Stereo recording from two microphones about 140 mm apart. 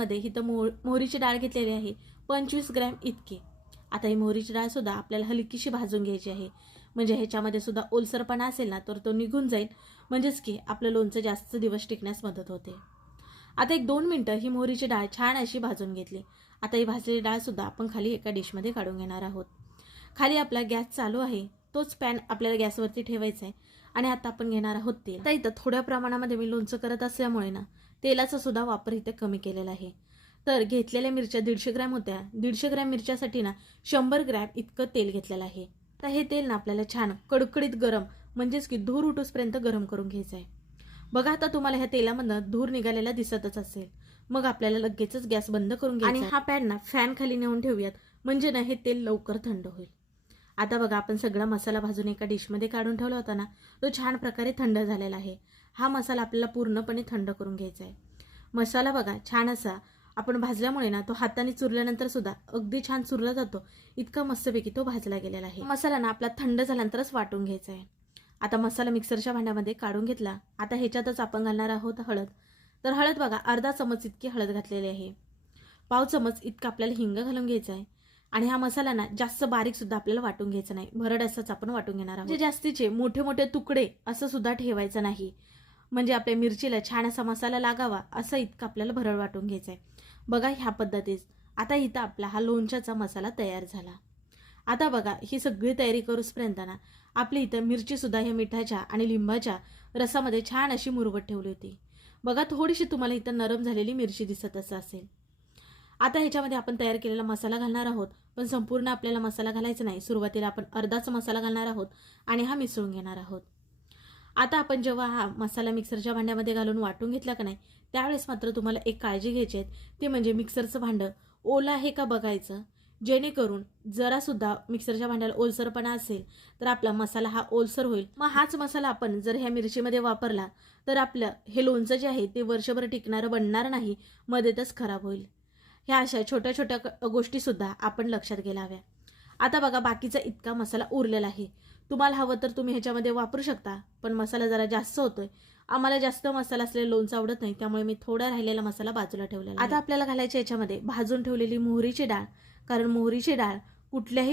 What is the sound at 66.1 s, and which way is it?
A woman's voice, 30° right (ahead or behind).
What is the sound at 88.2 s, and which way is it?
A woman's voice, 25° right (ahead or behind).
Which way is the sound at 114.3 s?
35° right (ahead or behind).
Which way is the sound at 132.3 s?
30° right (ahead or behind).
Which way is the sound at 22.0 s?
35° right (ahead or behind).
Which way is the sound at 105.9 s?
35° right (ahead or behind).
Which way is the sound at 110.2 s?
35° right (ahead or behind).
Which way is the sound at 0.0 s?
35° right (ahead or behind).